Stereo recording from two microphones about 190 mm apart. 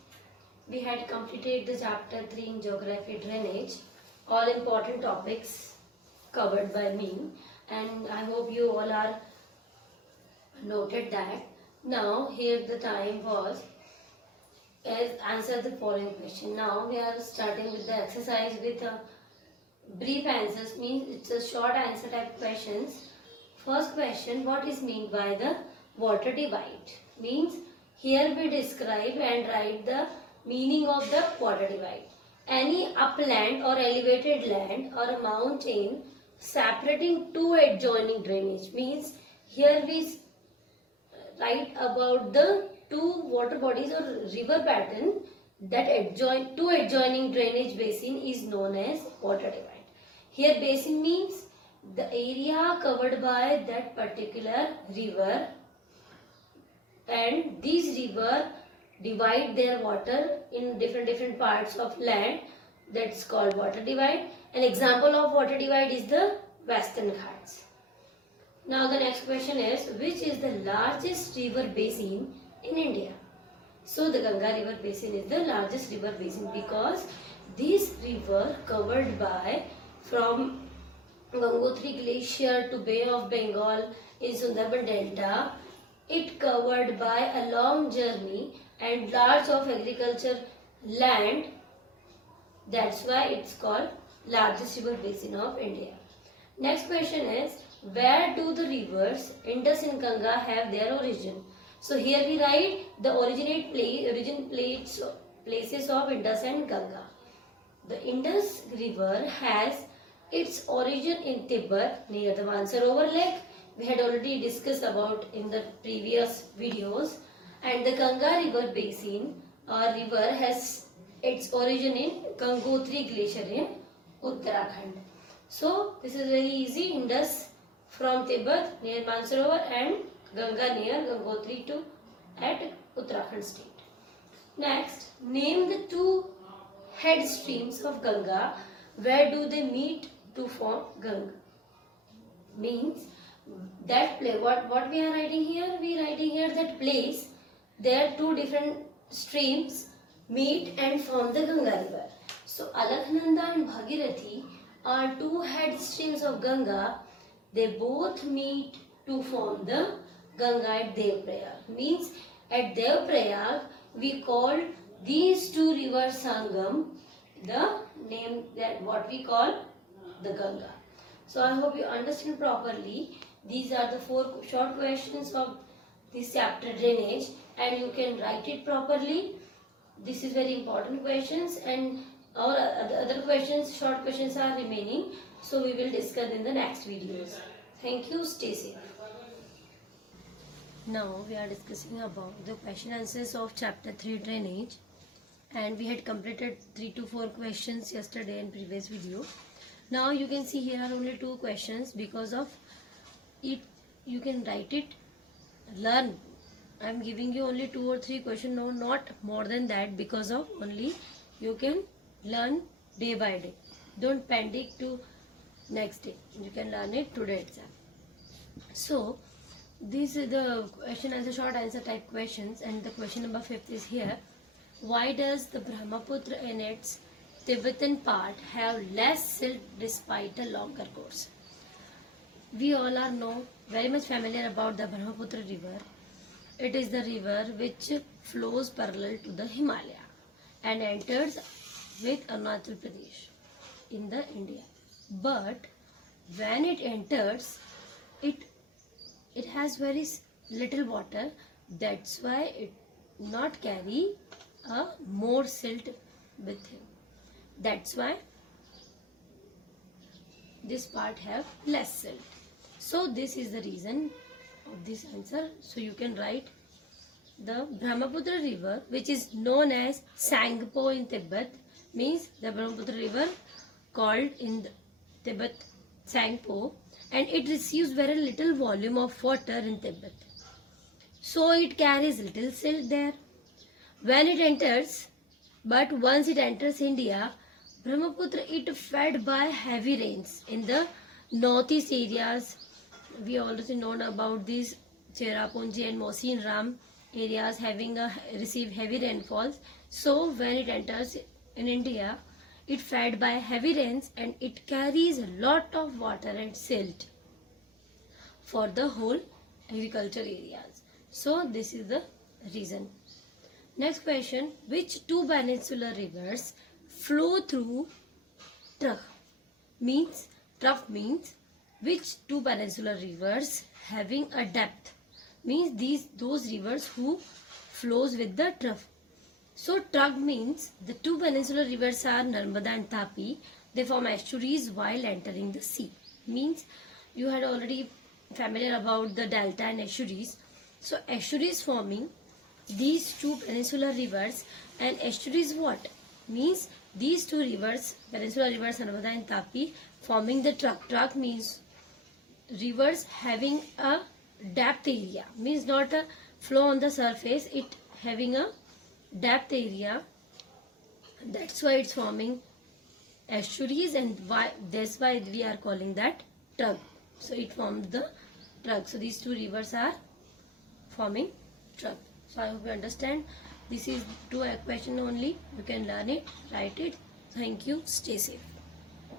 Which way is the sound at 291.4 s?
60° left (ahead or behind).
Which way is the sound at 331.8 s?
65° left (ahead or behind).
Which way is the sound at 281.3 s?
65° left (ahead or behind).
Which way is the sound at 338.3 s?
65° left (ahead or behind).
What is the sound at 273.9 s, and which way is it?
A woman's voice, 65° left (ahead or behind).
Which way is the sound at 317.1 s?
60° left (ahead or behind).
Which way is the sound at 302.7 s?
65° left (ahead or behind).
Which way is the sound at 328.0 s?
60° left (ahead or behind).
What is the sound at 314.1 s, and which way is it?
A woman's voice, 65° left (ahead or behind).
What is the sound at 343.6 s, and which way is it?
Speech, 65° left (ahead or behind).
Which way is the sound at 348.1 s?
65° left (ahead or behind).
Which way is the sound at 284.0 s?
65° left (ahead or behind).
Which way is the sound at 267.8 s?
60° left (ahead or behind).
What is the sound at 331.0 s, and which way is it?
A woman's voice, 60° left (ahead or behind).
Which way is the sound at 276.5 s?
65° left (ahead or behind).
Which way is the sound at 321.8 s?
60° left (ahead or behind).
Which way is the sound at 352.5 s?
60° left (ahead or behind).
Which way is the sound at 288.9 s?
60° left (ahead or behind).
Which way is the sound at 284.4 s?
65° left (ahead or behind).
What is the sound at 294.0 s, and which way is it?
A woman's voice, 65° left (ahead or behind).